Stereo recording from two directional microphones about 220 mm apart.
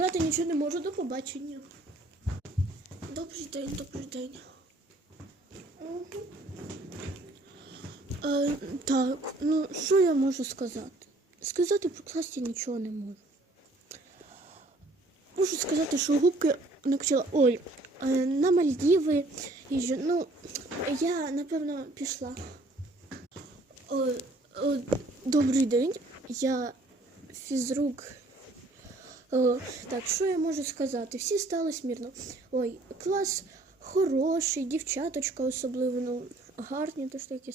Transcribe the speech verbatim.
Я нічого не можу, до побачення. Добрий день, добрий день. Угу. Е, так, ну що я можу сказати? Сказати про клас я нічого не можу. Можу сказати, що губки накачала. Ой, е, на Мальдіви їжджу. Ну, я, напевно, пішла. О, о, добрий день, я фізрук. О, так, що я можу сказати? Всі стали смірно. Ой, клас хороший, дівчаточка особливо, ну, гарні, тож такі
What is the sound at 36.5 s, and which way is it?
Speech, 35° right (ahead or behind).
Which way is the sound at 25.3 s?
15° right (ahead or behind).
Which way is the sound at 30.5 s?
15° right (ahead or behind).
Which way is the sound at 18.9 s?
10° right (ahead or behind).